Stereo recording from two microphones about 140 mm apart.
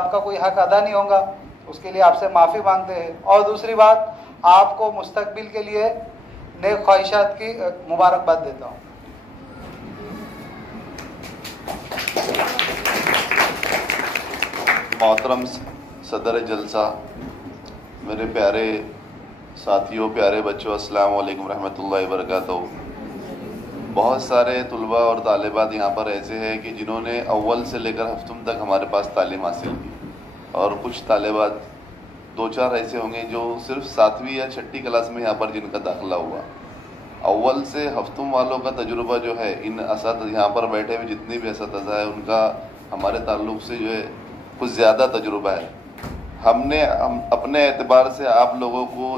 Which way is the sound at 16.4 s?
5° right (ahead or behind).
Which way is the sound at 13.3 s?
80° left.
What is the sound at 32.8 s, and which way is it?
A man's voice, 5° right (ahead or behind).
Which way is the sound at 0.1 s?
5° right (ahead or behind).